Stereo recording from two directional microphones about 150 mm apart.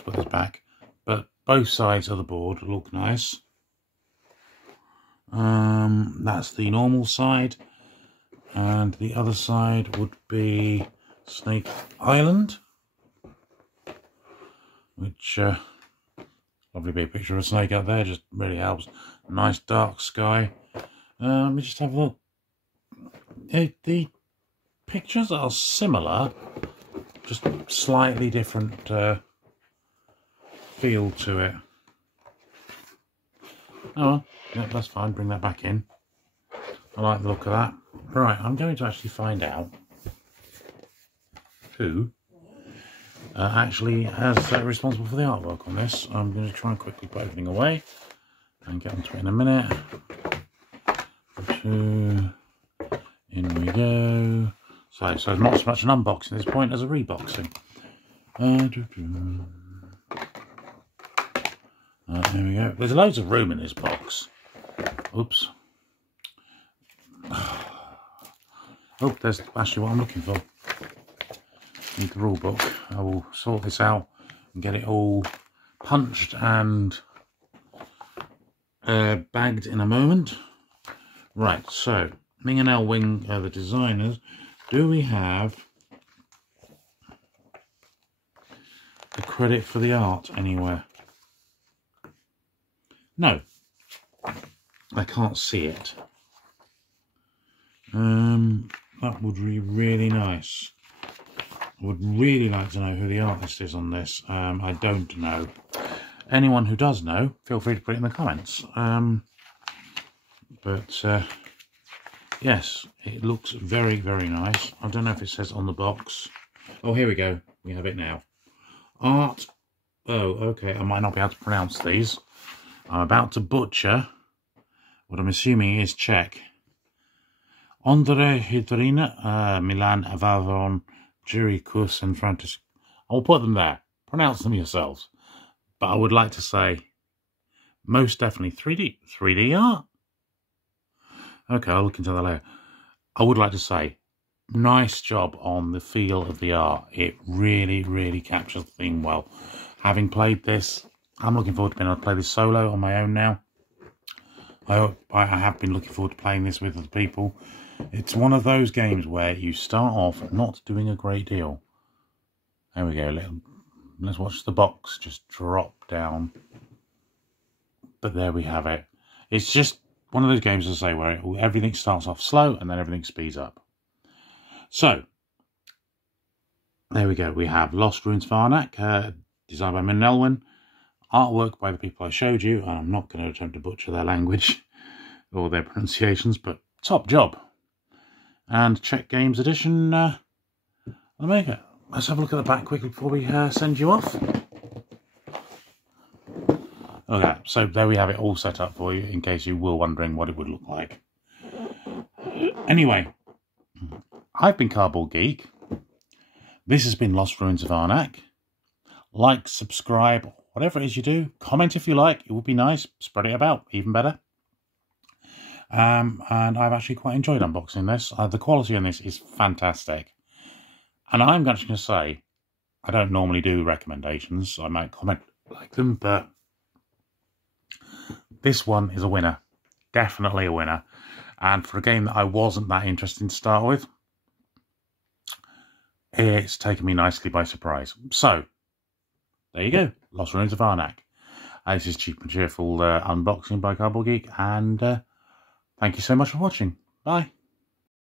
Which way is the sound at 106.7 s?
45° right (ahead or behind).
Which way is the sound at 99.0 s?
60° right (ahead or behind).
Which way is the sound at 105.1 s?
40° right (ahead or behind).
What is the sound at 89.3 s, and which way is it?
Speech, 35° right (ahead or behind).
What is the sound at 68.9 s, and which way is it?
Speech, 25° right (ahead or behind).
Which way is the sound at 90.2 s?
45° right (ahead or behind).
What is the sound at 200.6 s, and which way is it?
Speech, 65° right (ahead or behind).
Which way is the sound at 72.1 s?
20° right (ahead or behind).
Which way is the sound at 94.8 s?
35° right (ahead or behind).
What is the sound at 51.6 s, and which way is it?
Speech, 55° right (ahead or behind).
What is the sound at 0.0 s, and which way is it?
Speech, 45° right (ahead or behind).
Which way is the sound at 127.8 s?
50° right (ahead or behind).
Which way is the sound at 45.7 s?
60° right (ahead or behind).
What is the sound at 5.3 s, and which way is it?
Speech, 35° right (ahead or behind).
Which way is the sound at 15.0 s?
40° right (ahead or behind).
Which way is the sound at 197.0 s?
40° right (ahead or behind).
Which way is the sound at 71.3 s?
70° right (ahead or behind).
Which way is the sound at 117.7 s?
50° right (ahead or behind).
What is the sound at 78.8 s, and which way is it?
Speech, 35° right (ahead or behind).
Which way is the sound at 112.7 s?
35° right (ahead or behind).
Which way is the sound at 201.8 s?
50° right (ahead or behind).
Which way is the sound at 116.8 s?
65° right (ahead or behind).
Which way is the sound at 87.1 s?
40° right (ahead or behind).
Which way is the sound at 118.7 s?
65° right (ahead or behind).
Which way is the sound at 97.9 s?
35° right (ahead or behind).